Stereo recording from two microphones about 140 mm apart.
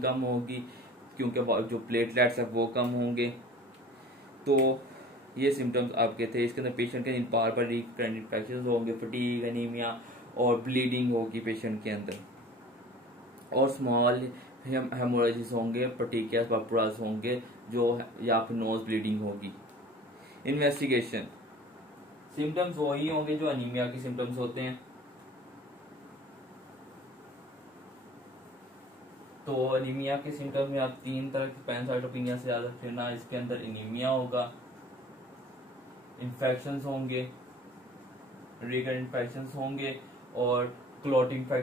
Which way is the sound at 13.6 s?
90° right.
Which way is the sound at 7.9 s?
90° right.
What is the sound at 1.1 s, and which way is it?
Speech, 90° right.